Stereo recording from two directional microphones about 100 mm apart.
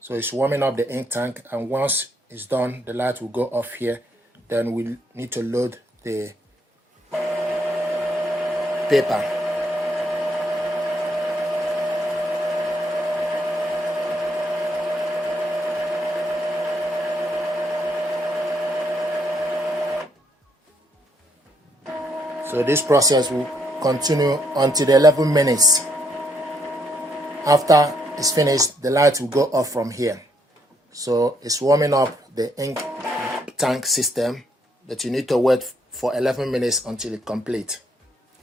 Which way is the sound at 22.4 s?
20° right (ahead or behind).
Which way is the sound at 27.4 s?
35° right (ahead or behind).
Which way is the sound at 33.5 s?
Centre (ahead or behind).